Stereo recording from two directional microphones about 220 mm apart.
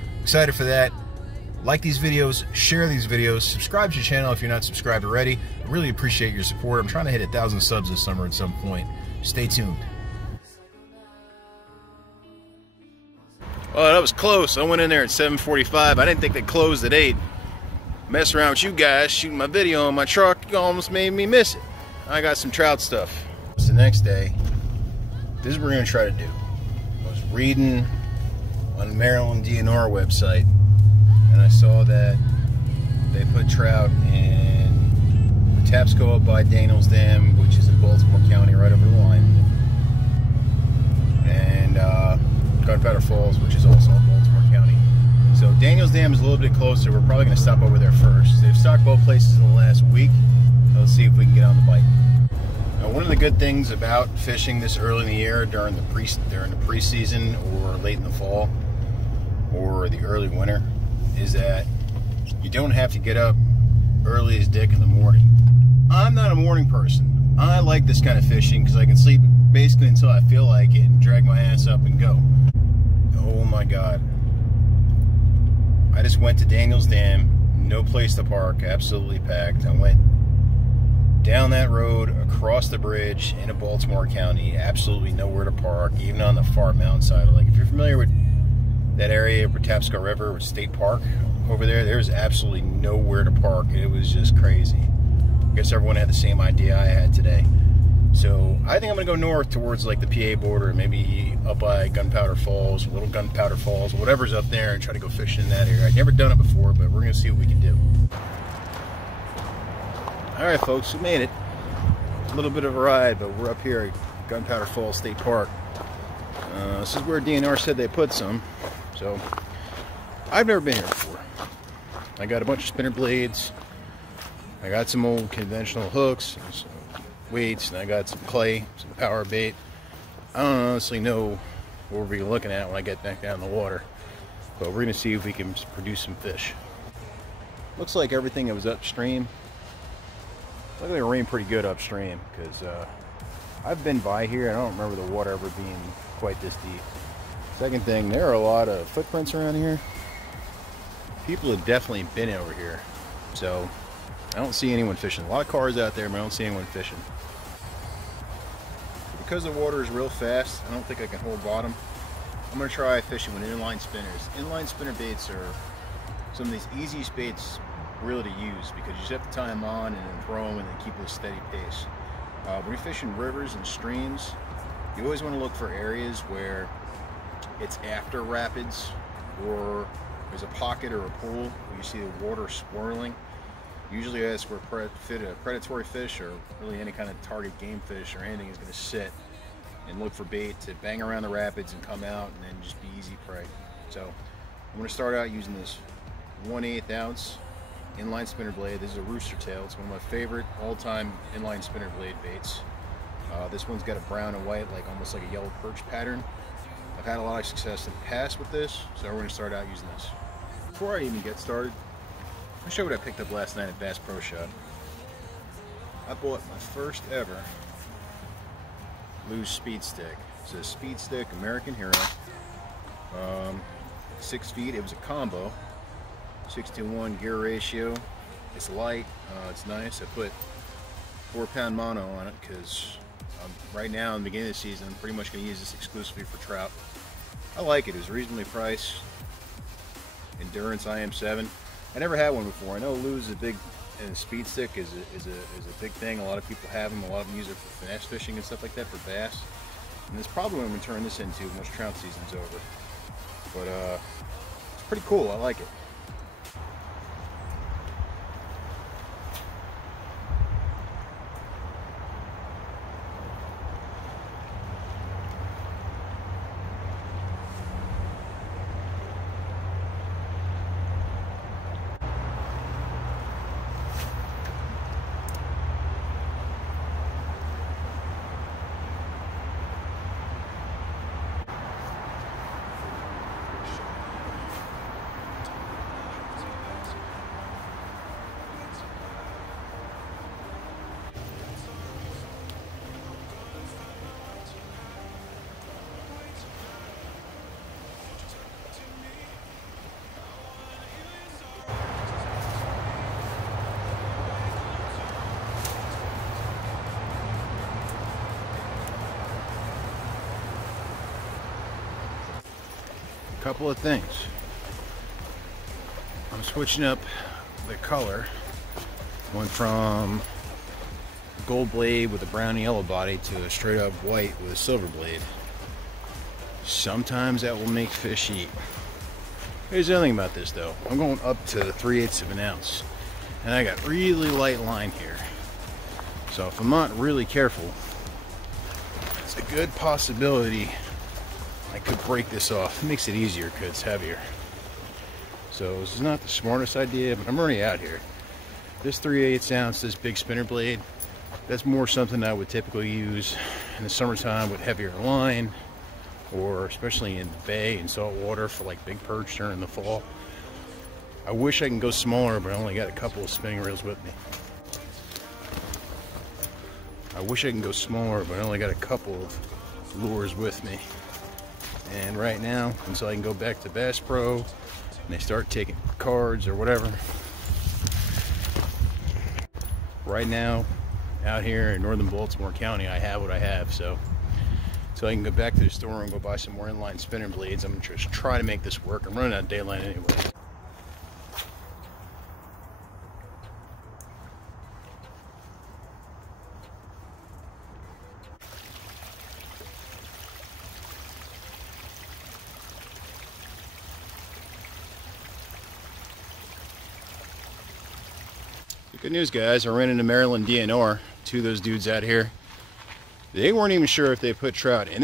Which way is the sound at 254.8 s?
Centre (ahead or behind).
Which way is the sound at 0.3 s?
5° right (ahead or behind).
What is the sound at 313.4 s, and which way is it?
Speech, 5° left (ahead or behind).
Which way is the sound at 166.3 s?
Centre (ahead or behind).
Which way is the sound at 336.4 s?
5° left (ahead or behind).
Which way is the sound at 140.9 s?
10° right (ahead or behind).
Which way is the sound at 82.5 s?
10° right (ahead or behind).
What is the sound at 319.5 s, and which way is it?
Speech, centre (ahead or behind).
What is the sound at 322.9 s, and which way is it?
Speech, 5° right (ahead or behind).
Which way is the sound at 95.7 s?
5° right (ahead or behind).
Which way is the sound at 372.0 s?
5° left (ahead or behind).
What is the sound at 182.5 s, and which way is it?
Speech, centre (ahead or behind).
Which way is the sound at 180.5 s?
Centre (ahead or behind).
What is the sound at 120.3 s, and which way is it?
Speech, centre (ahead or behind).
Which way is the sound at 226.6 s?
Centre (ahead or behind).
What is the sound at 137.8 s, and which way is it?
Speech, 15° right (ahead or behind).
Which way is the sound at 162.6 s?
Centre (ahead or behind).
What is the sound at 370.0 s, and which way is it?
Speech, centre (ahead or behind).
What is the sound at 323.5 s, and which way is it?
Speech, 45° right (ahead or behind).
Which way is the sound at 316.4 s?
5° left (ahead or behind).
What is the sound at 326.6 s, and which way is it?
Speech, centre (ahead or behind).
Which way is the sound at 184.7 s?
Centre (ahead or behind).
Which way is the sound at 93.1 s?
5° right (ahead or behind).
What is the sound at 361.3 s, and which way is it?
Speech, 5° left (ahead or behind).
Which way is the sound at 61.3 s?
Centre (ahead or behind).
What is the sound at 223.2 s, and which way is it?
Speech, 5° left (ahead or behind).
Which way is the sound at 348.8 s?
5° left (ahead or behind).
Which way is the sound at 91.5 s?
Centre (ahead or behind).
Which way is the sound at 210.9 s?
Centre (ahead or behind).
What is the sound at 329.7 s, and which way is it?
Speech, 5° right (ahead or behind).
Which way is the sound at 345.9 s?
5° left (ahead or behind).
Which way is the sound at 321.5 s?
10° left (ahead or behind).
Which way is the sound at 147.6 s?
15° right (ahead or behind).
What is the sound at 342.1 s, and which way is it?
Speech, centre (ahead or behind).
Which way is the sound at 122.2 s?
5° left (ahead or behind).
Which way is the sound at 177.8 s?
Centre (ahead or behind).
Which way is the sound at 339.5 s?
Centre (ahead or behind).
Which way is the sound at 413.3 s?
5° right (ahead or behind).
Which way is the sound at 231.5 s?
Centre (ahead or behind).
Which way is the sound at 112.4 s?
Centre (ahead or behind).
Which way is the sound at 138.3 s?
10° right (ahead or behind).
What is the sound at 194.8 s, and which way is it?
Speech, centre (ahead or behind).